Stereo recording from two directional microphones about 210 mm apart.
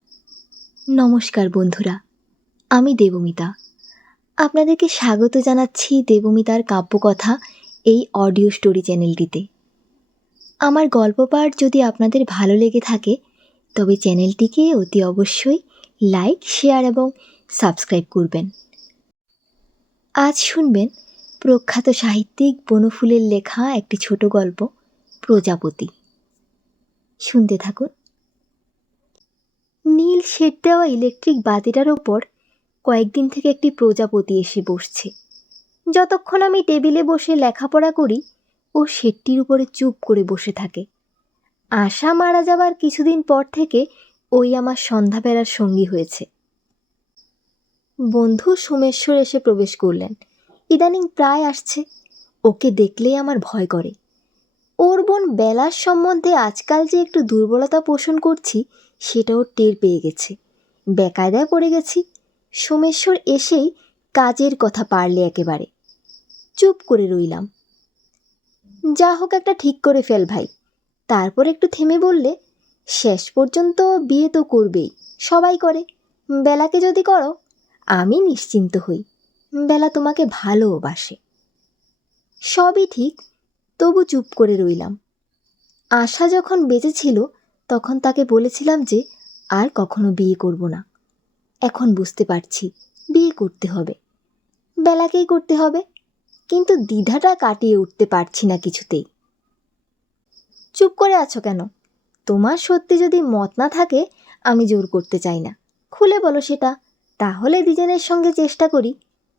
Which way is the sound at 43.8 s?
10° left (ahead or behind).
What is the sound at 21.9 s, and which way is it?
Speech, centre (ahead or behind).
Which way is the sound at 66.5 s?
20° left (ahead or behind).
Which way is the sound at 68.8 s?
15° left (ahead or behind).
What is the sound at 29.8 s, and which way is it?
Speech, 10° left (ahead or behind).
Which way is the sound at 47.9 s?
15° left (ahead or behind).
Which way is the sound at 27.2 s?
15° right (ahead or behind).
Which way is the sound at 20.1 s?
Centre (ahead or behind).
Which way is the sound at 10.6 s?
5° right (ahead or behind).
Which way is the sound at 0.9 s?
5° right (ahead or behind).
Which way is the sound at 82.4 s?
20° left (ahead or behind).